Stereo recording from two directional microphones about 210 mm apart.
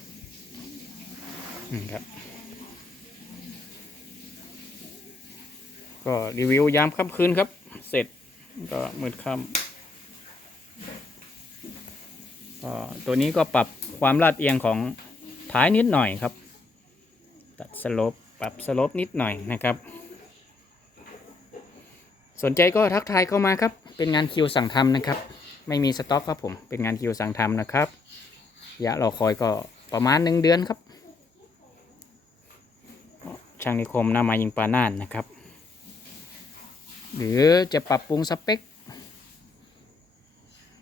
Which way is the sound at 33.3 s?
10° left (ahead or behind).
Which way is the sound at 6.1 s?
15° left (ahead or behind).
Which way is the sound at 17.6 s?
5° left (ahead or behind).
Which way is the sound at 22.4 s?
10° left (ahead or behind).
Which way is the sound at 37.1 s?
15° left (ahead or behind).